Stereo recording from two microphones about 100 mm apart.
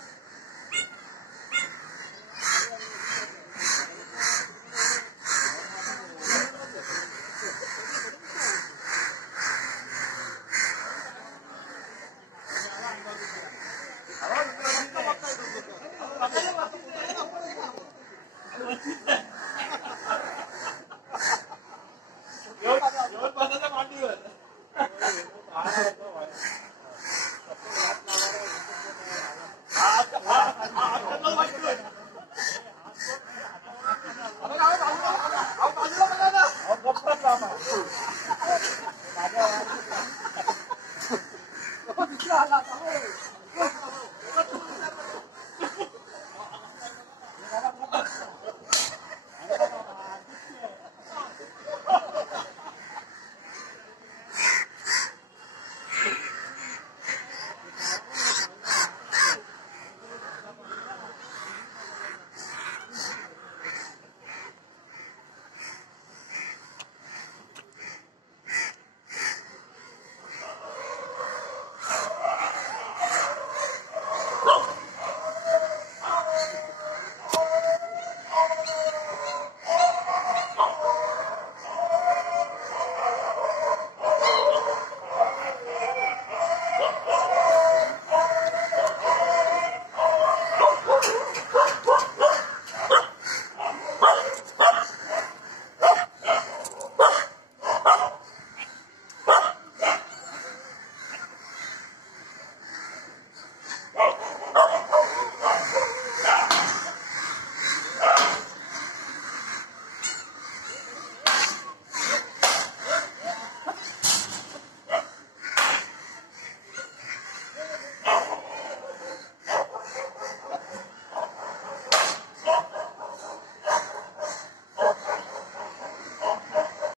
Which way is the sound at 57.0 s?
30° right (ahead or behind).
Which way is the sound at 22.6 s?
30° right (ahead or behind).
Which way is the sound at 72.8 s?
30° right (ahead or behind).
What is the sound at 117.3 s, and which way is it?
Bow-wow, 30° right (ahead or behind).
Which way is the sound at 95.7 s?
35° right (ahead or behind).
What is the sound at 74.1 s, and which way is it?
Dog, 30° right (ahead or behind).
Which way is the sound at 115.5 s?
30° right (ahead or behind).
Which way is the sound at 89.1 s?
30° right (ahead or behind).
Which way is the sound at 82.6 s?
35° right (ahead or behind).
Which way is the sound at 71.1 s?
35° right (ahead or behind).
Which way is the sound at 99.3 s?
40° right (ahead or behind).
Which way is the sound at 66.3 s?
40° right (ahead or behind).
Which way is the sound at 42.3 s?
30° right (ahead or behind).